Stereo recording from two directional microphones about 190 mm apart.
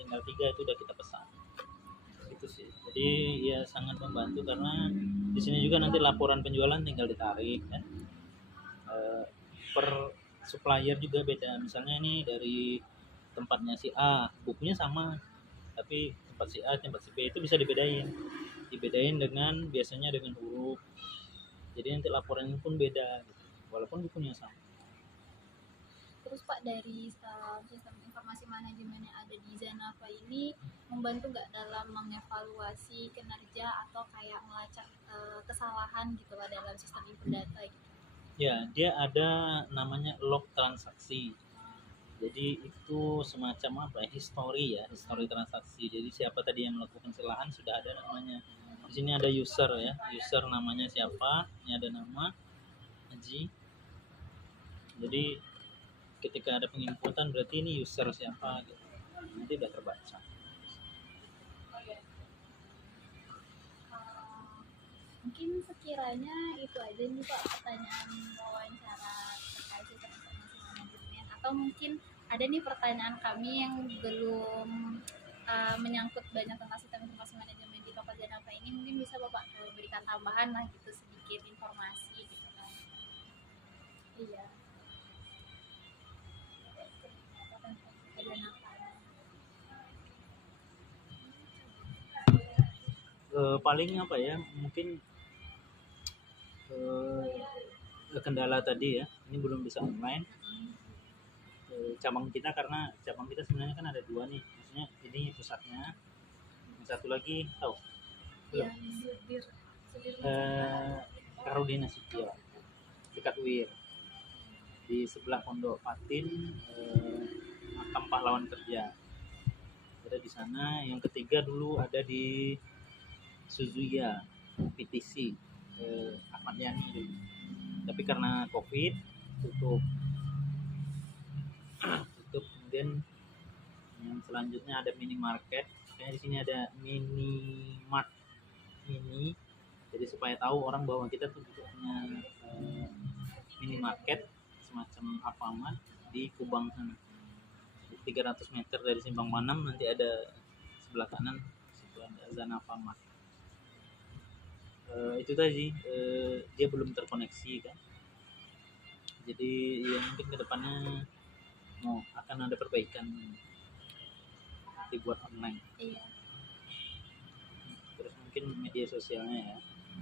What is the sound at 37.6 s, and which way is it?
Speech, 20° right (ahead or behind).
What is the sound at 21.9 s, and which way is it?
Speech, 30° right (ahead or behind).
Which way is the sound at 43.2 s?
30° right (ahead or behind).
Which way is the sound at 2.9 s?
30° right (ahead or behind).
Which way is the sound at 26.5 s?
20° right (ahead or behind).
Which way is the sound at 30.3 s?
25° right (ahead or behind).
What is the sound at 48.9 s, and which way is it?
Speech, 30° right (ahead or behind).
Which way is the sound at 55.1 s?
30° right (ahead or behind).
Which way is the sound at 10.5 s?
35° right (ahead or behind).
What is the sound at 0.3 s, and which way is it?
Speech, 30° right (ahead or behind).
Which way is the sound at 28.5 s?
15° right (ahead or behind).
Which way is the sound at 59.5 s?
35° right (ahead or behind).